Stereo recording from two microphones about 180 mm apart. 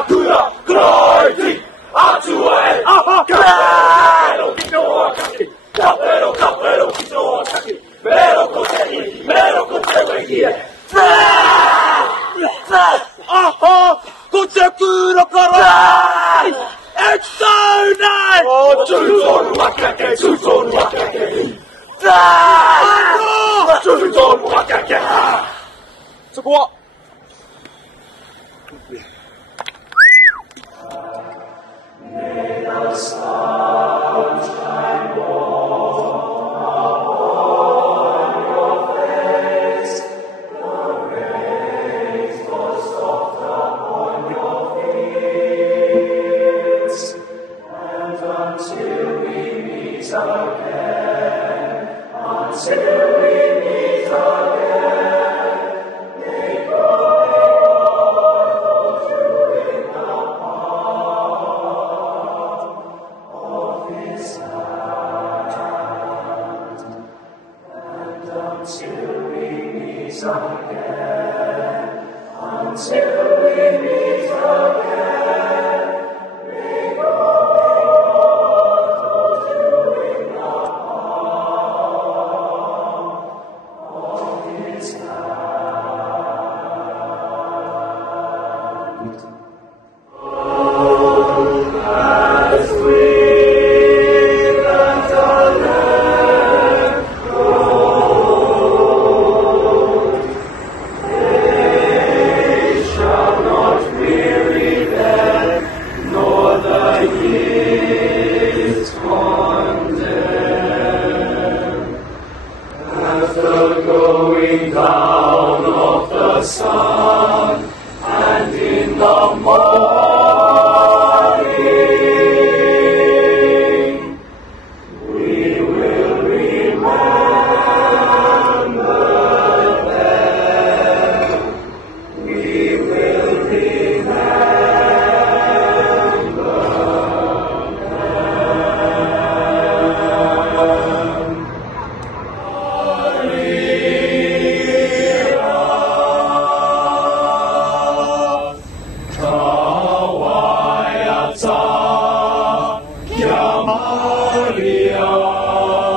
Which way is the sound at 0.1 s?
Centre (ahead or behind).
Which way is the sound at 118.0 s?
30° right (ahead or behind).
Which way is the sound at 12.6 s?
Centre (ahead or behind).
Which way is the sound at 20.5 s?
Centre (ahead or behind).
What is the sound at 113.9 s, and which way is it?
Chant, centre (ahead or behind).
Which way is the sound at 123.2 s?
30° right (ahead or behind).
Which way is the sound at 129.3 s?
55° right (ahead or behind).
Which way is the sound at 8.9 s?
Centre (ahead or behind).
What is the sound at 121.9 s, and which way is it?
Choir, centre (ahead or behind).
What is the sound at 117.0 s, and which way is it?
Chant, 30° right (ahead or behind).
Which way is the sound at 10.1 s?
Centre (ahead or behind).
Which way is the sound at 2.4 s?
10° left (ahead or behind).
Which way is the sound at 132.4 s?
65° right (ahead or behind).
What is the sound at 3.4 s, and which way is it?
Battle cry, centre (ahead or behind).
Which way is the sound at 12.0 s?
25° left (ahead or behind).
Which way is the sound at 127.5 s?
30° right (ahead or behind).